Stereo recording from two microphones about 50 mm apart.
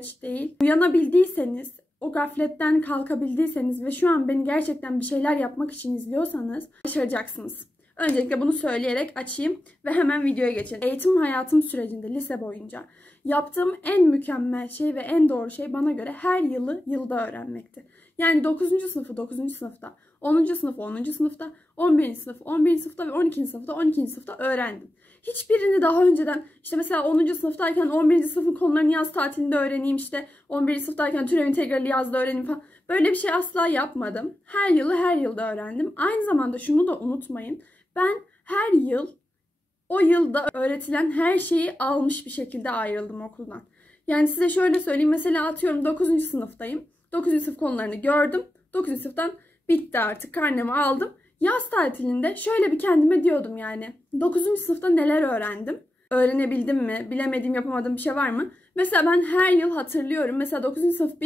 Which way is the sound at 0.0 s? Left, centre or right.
Left.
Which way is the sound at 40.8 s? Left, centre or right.
Left.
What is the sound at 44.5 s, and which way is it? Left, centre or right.
A woman's voice, left.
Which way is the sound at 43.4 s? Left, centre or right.
Left.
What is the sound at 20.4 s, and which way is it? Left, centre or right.
A woman's voice, left.